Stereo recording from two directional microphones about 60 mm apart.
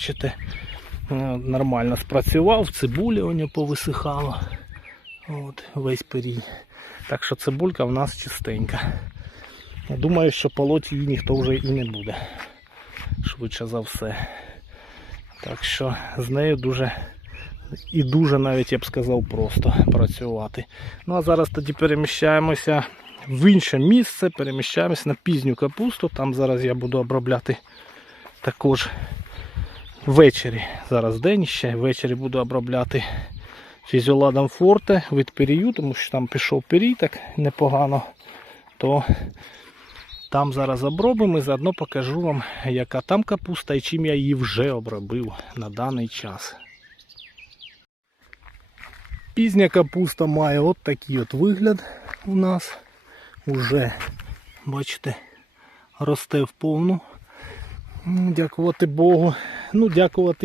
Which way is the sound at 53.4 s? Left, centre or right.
Right.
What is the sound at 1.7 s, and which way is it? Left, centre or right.
Speech, right.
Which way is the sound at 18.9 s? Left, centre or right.
Left.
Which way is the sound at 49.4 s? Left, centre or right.
Centre.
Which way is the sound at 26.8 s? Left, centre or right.
Left.